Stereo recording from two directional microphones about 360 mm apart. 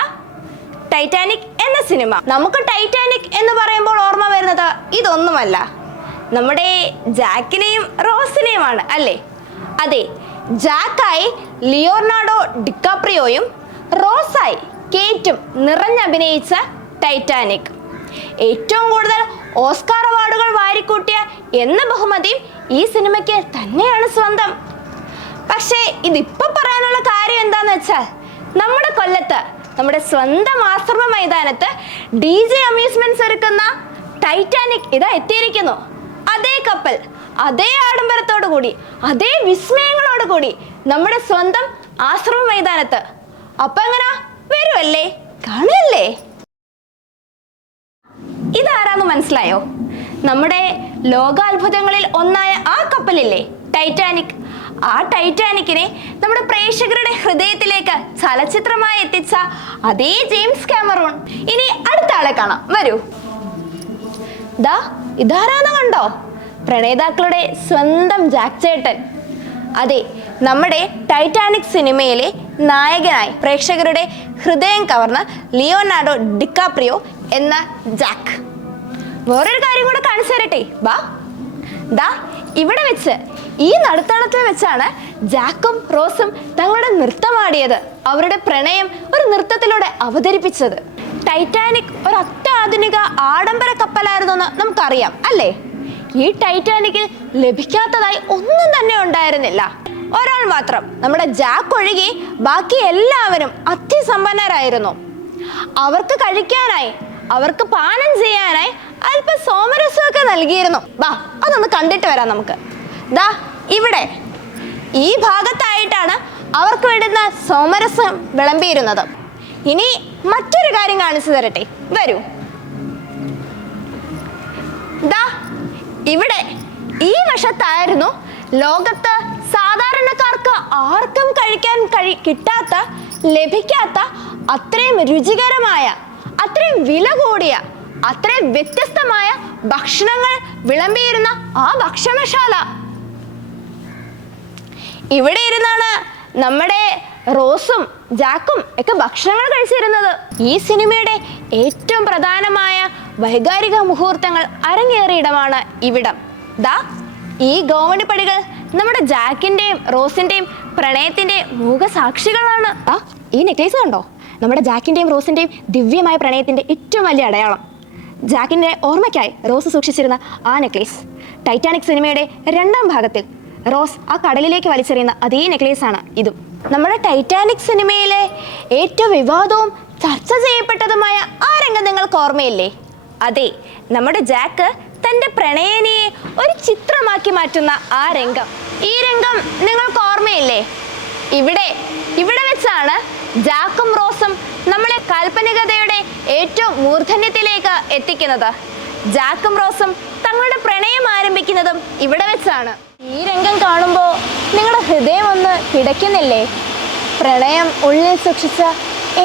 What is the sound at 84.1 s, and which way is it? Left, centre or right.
A woman's voice, right.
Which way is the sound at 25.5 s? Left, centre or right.
Centre.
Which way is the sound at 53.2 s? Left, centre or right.
Right.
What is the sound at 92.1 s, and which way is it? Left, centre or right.
A woman's voice, centre.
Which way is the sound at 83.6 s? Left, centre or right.
Centre.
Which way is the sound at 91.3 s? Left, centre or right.
Right.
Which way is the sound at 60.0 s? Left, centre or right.
Right.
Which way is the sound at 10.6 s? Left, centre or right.
Centre.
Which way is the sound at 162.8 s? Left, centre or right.
Right.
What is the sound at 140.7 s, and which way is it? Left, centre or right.
A woman's voice, right.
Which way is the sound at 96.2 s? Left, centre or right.
Centre.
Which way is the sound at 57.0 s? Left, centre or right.
Right.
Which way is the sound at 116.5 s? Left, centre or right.
Centre.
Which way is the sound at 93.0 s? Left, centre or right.
Centre.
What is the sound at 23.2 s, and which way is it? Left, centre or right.
A woman's voice, centre.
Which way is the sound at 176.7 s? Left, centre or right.
Centre.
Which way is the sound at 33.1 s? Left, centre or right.
Right.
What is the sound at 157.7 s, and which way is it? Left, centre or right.
A woman's voice, centre.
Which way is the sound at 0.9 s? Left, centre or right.
Centre.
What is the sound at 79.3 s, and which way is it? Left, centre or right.
A woman's voice, centre.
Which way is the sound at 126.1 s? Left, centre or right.
Right.